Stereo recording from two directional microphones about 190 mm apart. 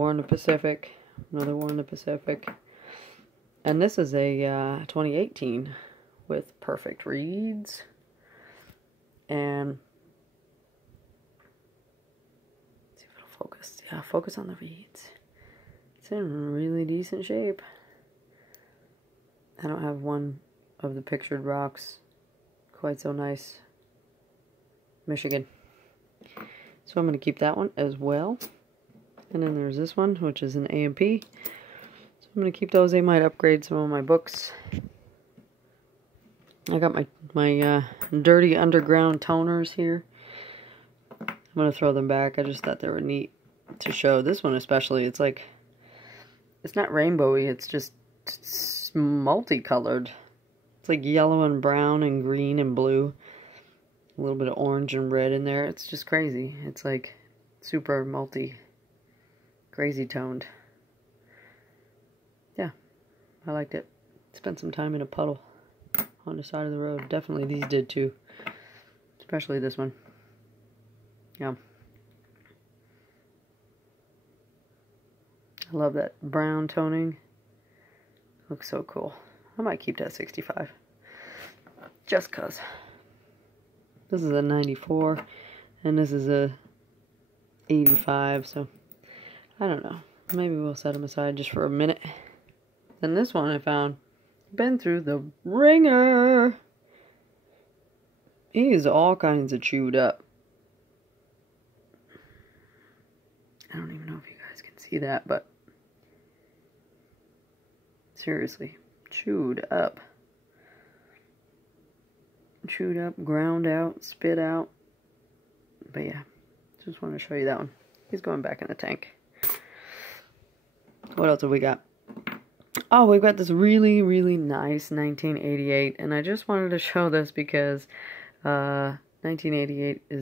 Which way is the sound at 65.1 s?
35° right (ahead or behind).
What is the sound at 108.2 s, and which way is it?
Speech, 15° right (ahead or behind).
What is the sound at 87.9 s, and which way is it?
Speech, 35° right (ahead or behind).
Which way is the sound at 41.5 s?
35° right (ahead or behind).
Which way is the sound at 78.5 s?
15° right (ahead or behind).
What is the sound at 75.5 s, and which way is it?
Speech, 15° right (ahead or behind).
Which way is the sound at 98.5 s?
40° right (ahead or behind).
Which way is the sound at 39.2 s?
20° right (ahead or behind).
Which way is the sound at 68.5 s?
15° right (ahead or behind).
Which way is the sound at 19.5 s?
20° right (ahead or behind).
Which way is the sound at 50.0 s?
35° right (ahead or behind).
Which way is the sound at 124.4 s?
15° right (ahead or behind).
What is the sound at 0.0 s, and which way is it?
Speech, 30° right (ahead or behind).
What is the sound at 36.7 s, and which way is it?
Speech, 30° right (ahead or behind).